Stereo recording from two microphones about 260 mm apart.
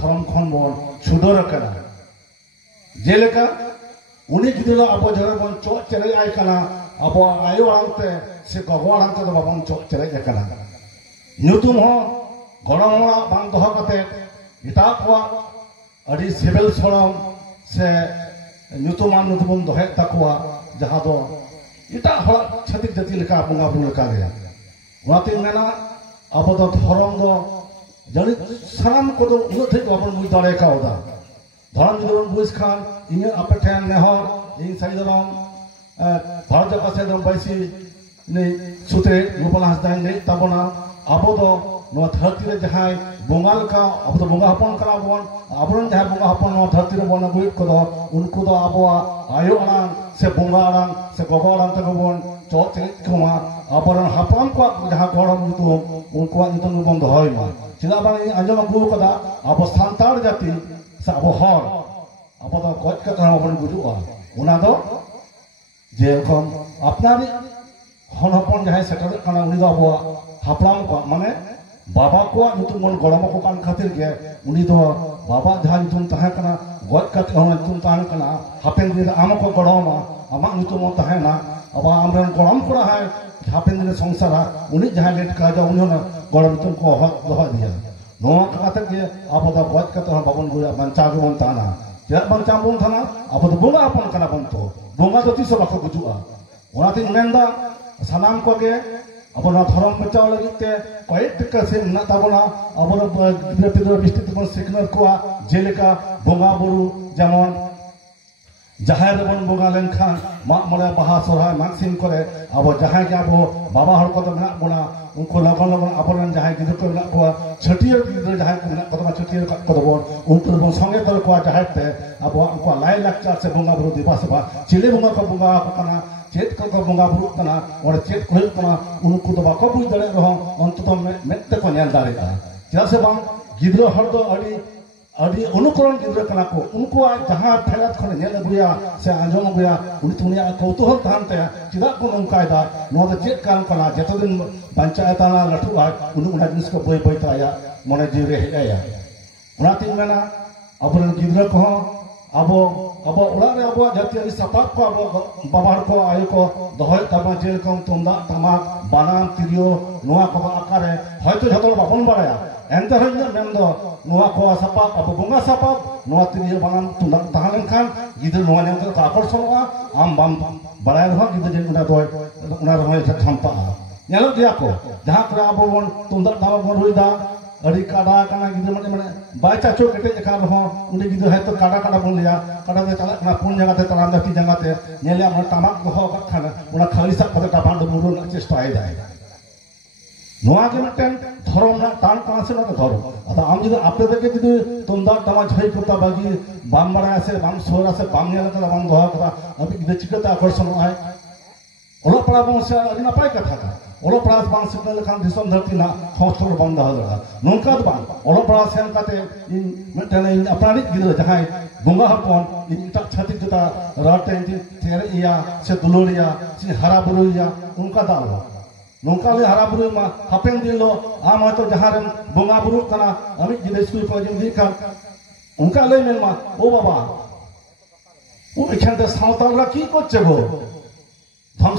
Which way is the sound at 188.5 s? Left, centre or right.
Left.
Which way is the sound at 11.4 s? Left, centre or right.
Left.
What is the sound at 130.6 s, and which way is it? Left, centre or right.
Speech, left.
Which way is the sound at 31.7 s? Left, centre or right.
Left.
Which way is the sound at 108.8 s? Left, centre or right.
Left.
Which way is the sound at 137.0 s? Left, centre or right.
Left.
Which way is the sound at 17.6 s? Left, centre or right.
Left.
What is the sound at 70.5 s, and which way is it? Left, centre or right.
Speech, left.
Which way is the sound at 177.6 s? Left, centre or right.
Left.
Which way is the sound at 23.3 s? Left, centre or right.
Left.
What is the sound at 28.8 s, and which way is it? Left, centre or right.
A man's voice, left.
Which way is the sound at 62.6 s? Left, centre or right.
Left.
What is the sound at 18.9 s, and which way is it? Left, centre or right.
A man's voice, left.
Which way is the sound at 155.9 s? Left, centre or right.
Left.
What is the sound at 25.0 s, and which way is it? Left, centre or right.
A man's voice, left.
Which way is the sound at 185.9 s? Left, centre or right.
Left.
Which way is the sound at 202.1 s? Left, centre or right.
Left.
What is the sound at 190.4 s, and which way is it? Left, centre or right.
A man's voice, left.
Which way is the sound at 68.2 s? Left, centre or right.
Left.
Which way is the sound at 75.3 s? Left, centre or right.
Left.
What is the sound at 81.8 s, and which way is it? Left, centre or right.
Speech, left.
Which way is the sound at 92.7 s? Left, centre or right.
Left.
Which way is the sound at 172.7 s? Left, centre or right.
Left.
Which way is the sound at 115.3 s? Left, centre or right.
Left.